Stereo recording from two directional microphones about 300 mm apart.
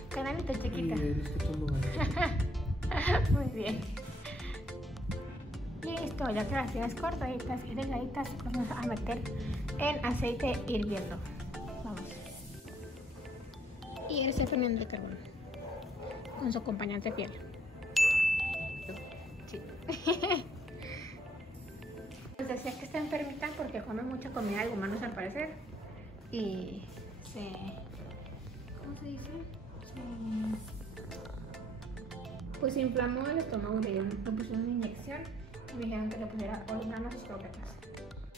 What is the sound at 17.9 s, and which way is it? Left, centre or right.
Ding, centre.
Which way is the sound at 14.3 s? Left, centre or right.
Left.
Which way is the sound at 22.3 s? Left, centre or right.
Centre.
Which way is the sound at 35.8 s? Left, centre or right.
Centre.